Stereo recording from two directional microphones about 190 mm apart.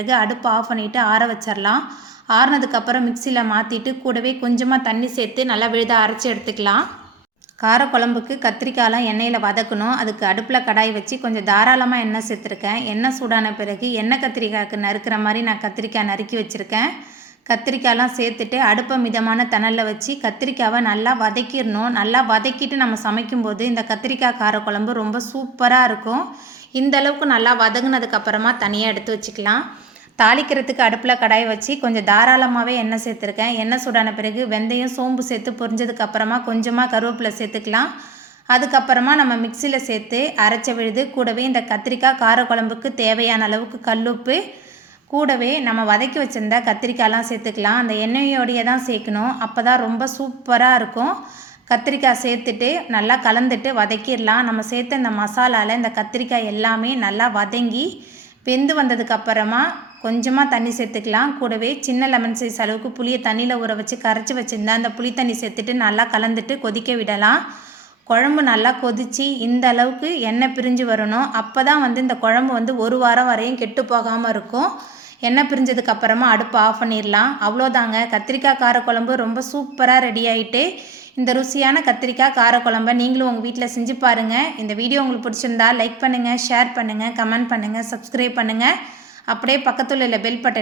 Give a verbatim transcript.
இது அடுப்பு ஆஃப் பண்ணிவிட்டு ஆற வச்சிடலாம். ஆறுனதுக்கப்புறம் மிக்சியில் மாற்றிட்டு கூடவே கொஞ்சமாக தண்ணி சேர்த்து நல்லா விழுதாக அரைச்சி எடுத்துக்கலாம். காரக்குழம்புக்கு கத்திரிக்காயெலாம் எண்ணெயில் வதக்கணும். அதுக்கு அடுப்பில் கடாய் வச்சு கொஞ்சம் தாராளமாக எண்ணெய் சேர்த்துருக்கேன். எண்ணெய் சூடான பிறகு எண்ணெய் கத்திரிக்காய்க்கு நறுக்கிற மாதிரி நான் கத்திரிக்காய் நறுக்கி வச்சுருக்கேன். கத்திரிக்காயெலாம் சேர்த்துட்டு அடுப்பை மிதமான தணலில் வச்சு கத்திரிக்காவை நல்லா வதக்கிடணும். நல்லா வதக்கிட்டு நம்ம சமைக்கும்போது இந்த கத்திரிக்காய் காரக்குழம்பு ரொம்ப சூப்பராக இருக்கும். இந்த அளவுக்கு நல்லா வதங்கினதுக்கப்புறமா தனியாக எடுத்து வச்சுக்கலாம். தாளிக்கிறதுக்கு அடுப்பில் கடாய் வச்சு கொஞ்சம் தாராளமாகவே எண்ணெய் சேர்த்துருக்கேன். எண்ணெய் சூடான பிறகு வெந்தயம் சோம்பு சேர்த்து பொரிஞ்சதுக்கப்புறமா கொஞ்சமாக கருவேப்பிலை சேர்த்துக்கலாம். அதுக்கப்புறமா நம்ம மிக்சியில் சேர்த்து அரைச்ச விழுது கூடவே இந்த கத்திரிக்காய் காரக்குழம்புக்கு தேவையான அளவுக்கு கல்லுப்பு கூடவே நம்ம வதக்கி வச்சுருந்த கத்திரிக்காயெலாம் சேர்த்துக்கலாம். அந்த எண்ணெயோடையே தான் சேர்க்கணும். அப்போ தான் ரொம்ப சூப்பராக இருக்கும். கத்திரிக்காய் சேர்த்துட்டு நல்லா கலந்துட்டு வதக்கிடலாம். நம்ம சேர்த்த இந்த மசாலாவில் இந்த கத்திரிக்காய் எல்லாமே நல்லா வதங்கி வெந்து வந்ததுக்கப்புறமா கொஞ்சமாக தண்ணி சேர்த்துக்கலாம். கூடவே சின்ன லெமன் சைஸ் அளவுக்கு புளியை தண்ணியில் ஊற வச்சு கரைச்சி வச்சுருந்தேன். அந்த புளி தண்ணி சேர்த்துட்டு நல்லா கலந்துட்டு கொதிக்க விடலாம். குழம்பு நல்லா கொதித்து இந்த அளவுக்கு எண்ணெய் பிரிஞ்சு வரணும். அப்போ தான் வந்து இந்த குழம்பு வந்து ஒரு வாரம் வரையும் கெட்டு போகாமல் இருக்கும். எண்ணெய் பிரிஞ்சதுக்கப்புறமா அடுப்பு ஆஃப் பண்ணிடலாம். அவ்வளோதாங்க, கத்திரிக்காய் காரக்குழம்பு ரொம்ப சூப்பராக ரெடி ஆகிட்டு. இந்த ருசியான கத்திரிக்காய் காரக்குழம்பை நீங்களும் உங்கள் வீட்டில் செஞ்சு பாருங்கள். இந்த வீடியோ உங்களுக்கு பிடிச்சிருந்தா லைக் பண்ணுங்கள், ஷேர் பண்ணுங்கள், கமெண்ட் பண்ணுங்கள், சப்ஸ்கிரைப் பண்ணுங்கள். அப்படியே பக்கத்தில் உள்ள பெல் பட்டன்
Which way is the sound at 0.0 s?
20° right (ahead or behind).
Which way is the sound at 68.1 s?
15° right (ahead or behind).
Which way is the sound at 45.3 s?
15° right (ahead or behind).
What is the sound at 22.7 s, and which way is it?
A woman's voice, 15° right (ahead or behind).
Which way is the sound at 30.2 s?
5° right (ahead or behind).